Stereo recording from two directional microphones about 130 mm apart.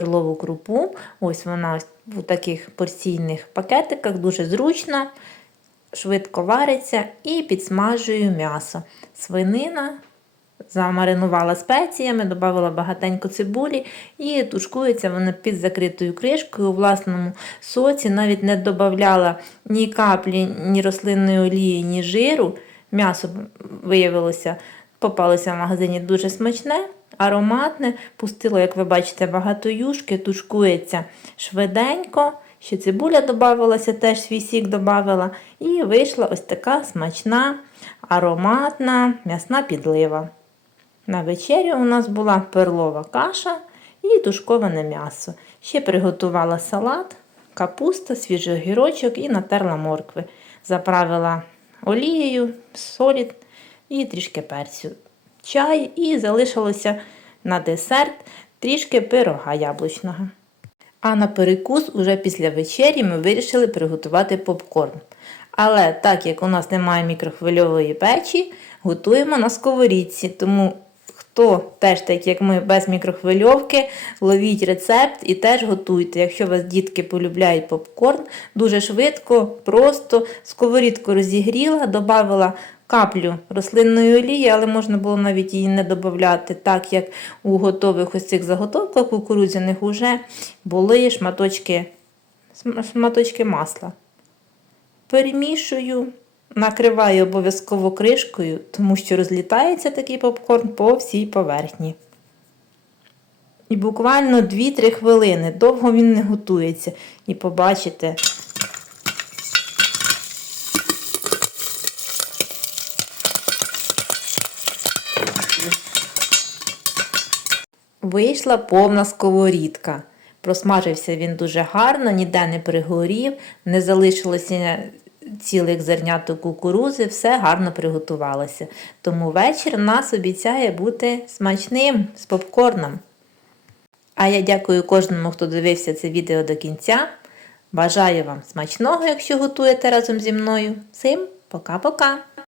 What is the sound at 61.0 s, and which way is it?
A woman's voice, 30° left (ahead or behind).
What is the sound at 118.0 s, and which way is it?
Speech, 25° left (ahead or behind).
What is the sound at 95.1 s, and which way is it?
Speech, 20° left (ahead or behind).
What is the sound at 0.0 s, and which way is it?
A woman's voice, 15° left (ahead or behind).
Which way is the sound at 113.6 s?
5° left (ahead or behind).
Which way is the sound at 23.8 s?
15° left (ahead or behind).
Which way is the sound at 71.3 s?
20° left (ahead or behind).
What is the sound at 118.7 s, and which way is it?
A woman's voice, 25° left (ahead or behind).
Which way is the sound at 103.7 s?
25° left (ahead or behind).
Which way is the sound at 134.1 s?
25° left (ahead or behind).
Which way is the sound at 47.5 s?
5° left (ahead or behind).